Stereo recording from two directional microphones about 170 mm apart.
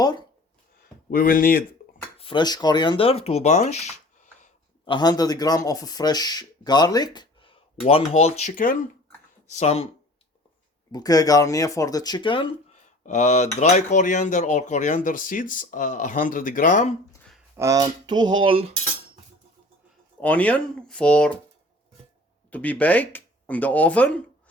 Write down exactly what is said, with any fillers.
We will need fresh coriander, two bunch, one hundred grams of fresh garlic, one whole chicken, some bouquet garnier for the chicken, uh, dry coriander or coriander seeds, uh, one hundred grams, uh, two whole onion for to be baked in the oven,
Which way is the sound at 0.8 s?
60° left (ahead or behind).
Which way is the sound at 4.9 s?
25° left (ahead or behind).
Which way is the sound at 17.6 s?
20° right (ahead or behind).